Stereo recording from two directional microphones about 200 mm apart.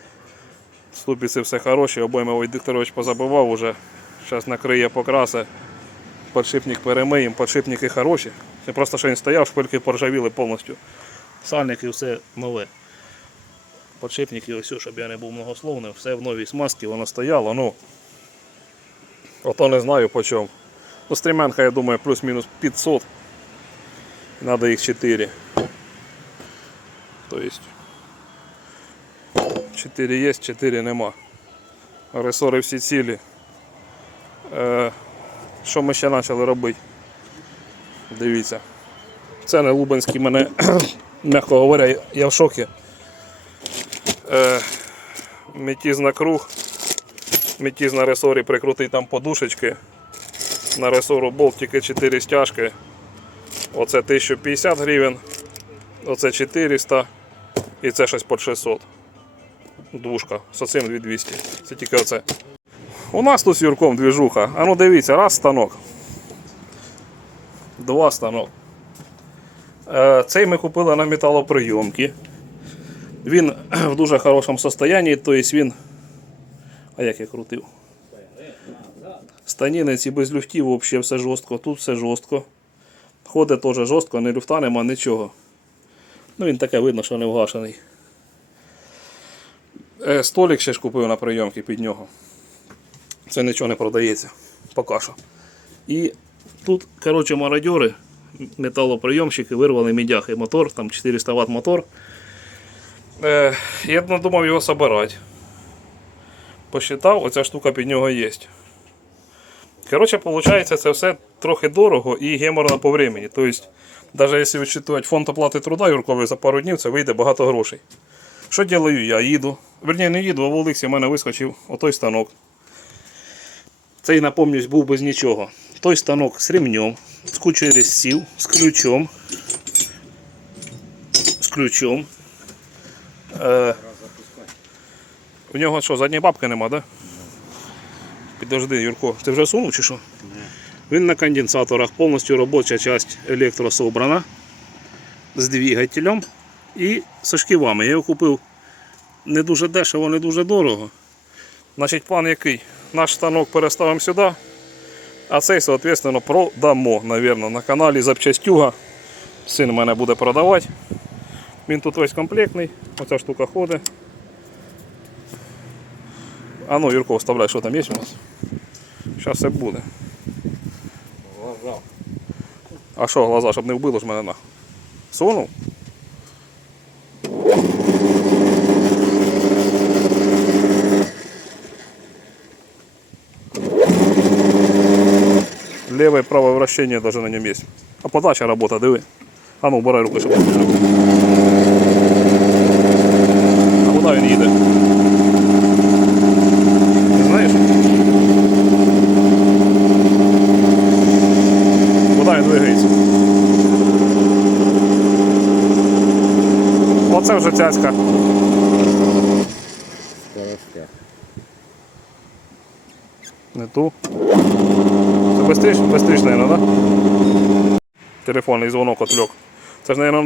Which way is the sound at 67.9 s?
10° right (ahead or behind).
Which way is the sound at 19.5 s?
5° right (ahead or behind).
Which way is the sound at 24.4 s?
5° right (ahead or behind).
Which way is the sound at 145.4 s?
15° right (ahead or behind).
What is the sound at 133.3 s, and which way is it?
Speech, 10° right (ahead or behind).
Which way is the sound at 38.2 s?
10° right (ahead or behind).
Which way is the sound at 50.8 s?
5° right (ahead or behind).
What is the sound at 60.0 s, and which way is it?
Speech, 5° right (ahead or behind).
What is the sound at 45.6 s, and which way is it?
Speech, 5° right (ahead or behind).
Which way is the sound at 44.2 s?
5° right (ahead or behind).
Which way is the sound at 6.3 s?
20° right (ahead or behind).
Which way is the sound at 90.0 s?
5° right (ahead or behind).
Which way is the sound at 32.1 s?
Centre (ahead or behind).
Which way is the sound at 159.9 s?
20° right (ahead or behind).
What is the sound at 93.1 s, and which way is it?
Speech, 10° right (ahead or behind).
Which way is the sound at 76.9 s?
Centre (ahead or behind).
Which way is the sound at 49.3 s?
10° right (ahead or behind).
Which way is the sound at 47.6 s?
5° right (ahead or behind).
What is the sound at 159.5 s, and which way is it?
Speech, 40° right (ahead or behind).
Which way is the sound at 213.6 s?
10° right (ahead or behind).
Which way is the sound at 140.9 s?
5° right (ahead or behind).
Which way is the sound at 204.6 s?
40° right (ahead or behind).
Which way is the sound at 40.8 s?
25° right (ahead or behind).